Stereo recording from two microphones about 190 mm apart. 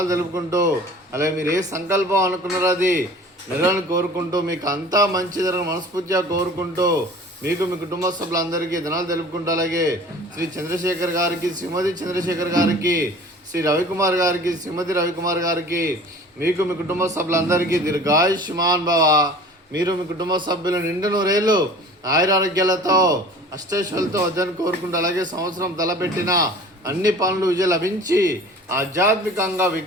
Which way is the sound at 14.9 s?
15° right (ahead or behind).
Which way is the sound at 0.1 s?
15° right (ahead or behind).